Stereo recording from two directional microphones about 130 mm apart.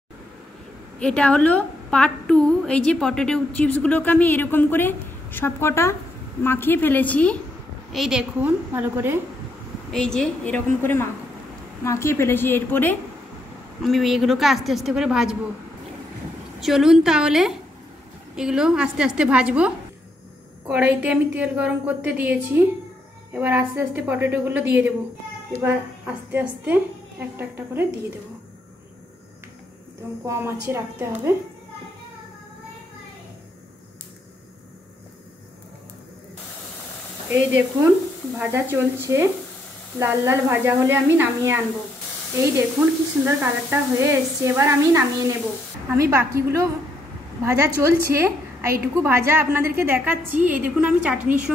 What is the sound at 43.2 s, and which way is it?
A woman's voice, 15° right (ahead or behind).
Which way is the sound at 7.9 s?
Centre (ahead or behind).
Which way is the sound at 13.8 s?
Centre (ahead or behind).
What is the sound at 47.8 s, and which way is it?
A woman's voice, 20° right (ahead or behind).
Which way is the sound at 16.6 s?
5° right (ahead or behind).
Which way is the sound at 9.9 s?
5° left (ahead or behind).